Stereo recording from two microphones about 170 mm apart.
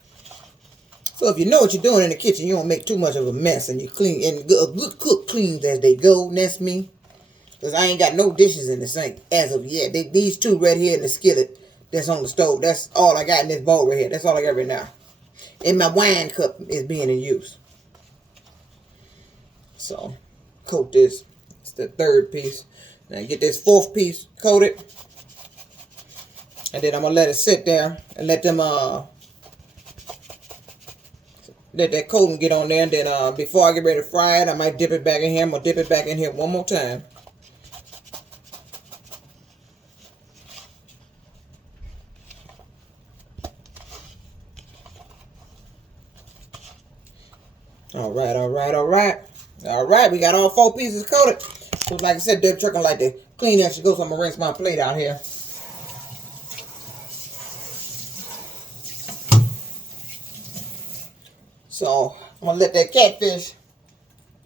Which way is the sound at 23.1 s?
35° left (ahead or behind).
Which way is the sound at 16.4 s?
25° left (ahead or behind).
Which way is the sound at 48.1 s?
35° left (ahead or behind).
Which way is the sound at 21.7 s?
35° left (ahead or behind).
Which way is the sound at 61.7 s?
50° right (ahead or behind).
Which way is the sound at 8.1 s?
30° left (ahead or behind).